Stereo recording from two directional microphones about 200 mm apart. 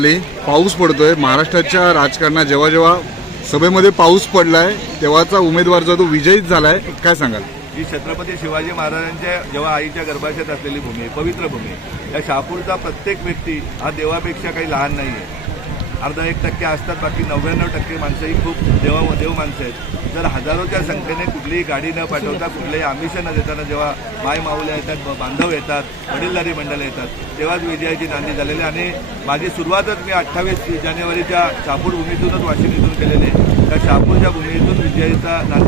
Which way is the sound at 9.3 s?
10° left (ahead or behind).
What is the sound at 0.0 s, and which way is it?
Speech, 25° left (ahead or behind).